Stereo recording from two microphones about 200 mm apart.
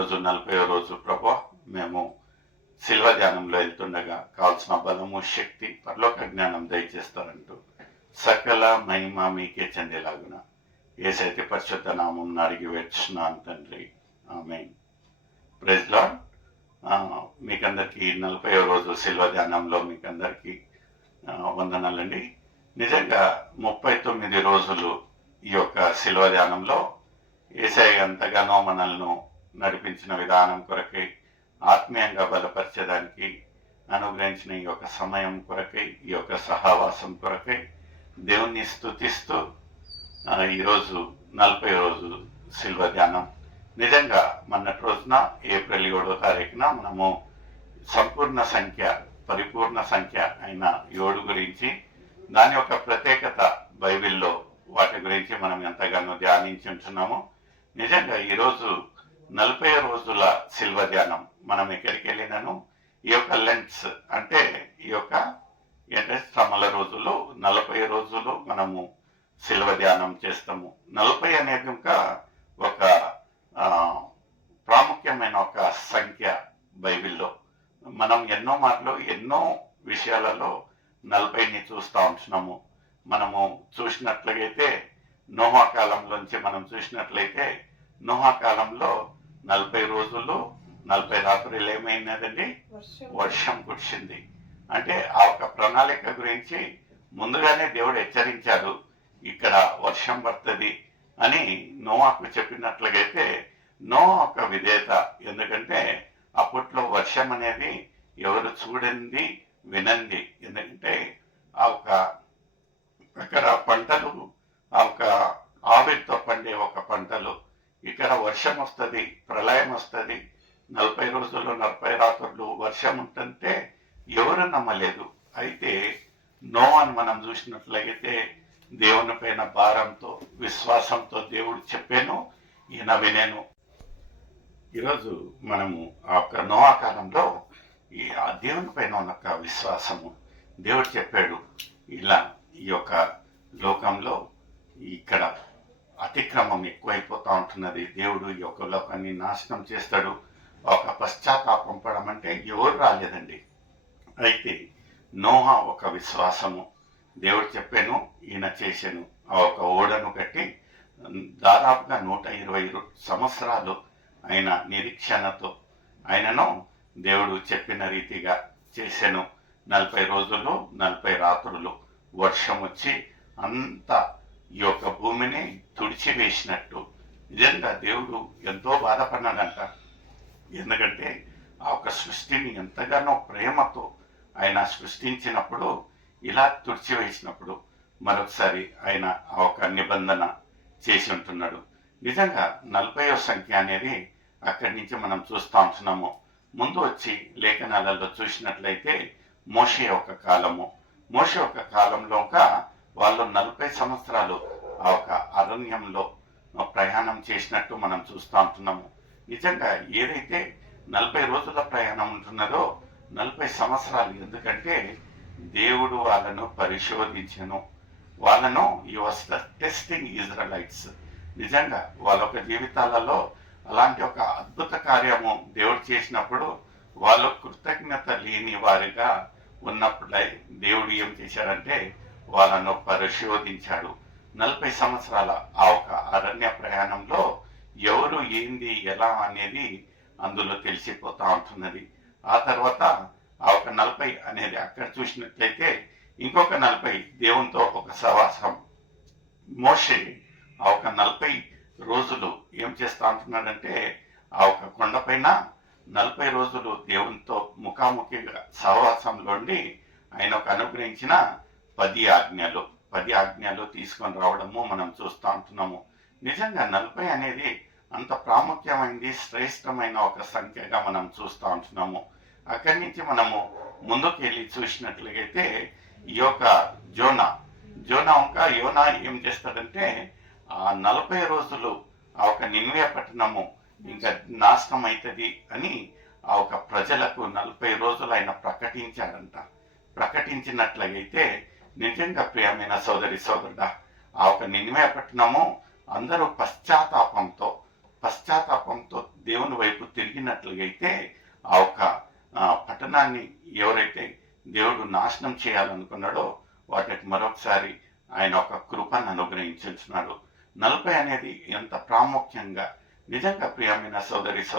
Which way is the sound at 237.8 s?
15° right (ahead or behind).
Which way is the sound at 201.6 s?
15° right (ahead or behind).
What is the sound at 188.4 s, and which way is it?
Speech, 15° right (ahead or behind).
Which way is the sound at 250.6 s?
15° right (ahead or behind).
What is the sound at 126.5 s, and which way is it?
Speech, 15° right (ahead or behind).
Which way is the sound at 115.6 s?
15° right (ahead or behind).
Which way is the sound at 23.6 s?
15° right (ahead or behind).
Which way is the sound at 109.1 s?
15° right (ahead or behind).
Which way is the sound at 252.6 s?
15° right (ahead or behind).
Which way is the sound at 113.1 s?
15° right (ahead or behind).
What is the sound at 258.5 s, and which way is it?
A man's voice, 15° right (ahead or behind).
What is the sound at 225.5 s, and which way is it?
Speech, 15° right (ahead or behind).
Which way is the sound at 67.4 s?
15° right (ahead or behind).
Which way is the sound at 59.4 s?
15° right (ahead or behind).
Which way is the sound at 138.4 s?
15° right (ahead or behind).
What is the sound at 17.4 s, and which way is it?
Speech, 15° right (ahead or behind).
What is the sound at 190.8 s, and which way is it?
Speech, 15° right (ahead or behind).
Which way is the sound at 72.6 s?
15° right (ahead or behind).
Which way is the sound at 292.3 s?
15° right (ahead or behind).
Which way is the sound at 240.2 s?
15° right (ahead or behind).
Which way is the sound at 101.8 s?
15° right (ahead or behind).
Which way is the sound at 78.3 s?
15° right (ahead or behind).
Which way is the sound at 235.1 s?
15° right (ahead or behind).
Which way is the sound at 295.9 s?
15° right (ahead or behind).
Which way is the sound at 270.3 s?
15° right (ahead or behind).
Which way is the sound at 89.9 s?
15° right (ahead or behind).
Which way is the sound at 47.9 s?
15° right (ahead or behind).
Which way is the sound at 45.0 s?
15° right (ahead or behind).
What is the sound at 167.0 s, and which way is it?
A man's voice, 15° right (ahead or behind).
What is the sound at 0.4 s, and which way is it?
Speech, 15° right (ahead or behind).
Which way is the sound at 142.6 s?
15° right (ahead or behind).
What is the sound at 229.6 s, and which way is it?
Speech, 15° right (ahead or behind).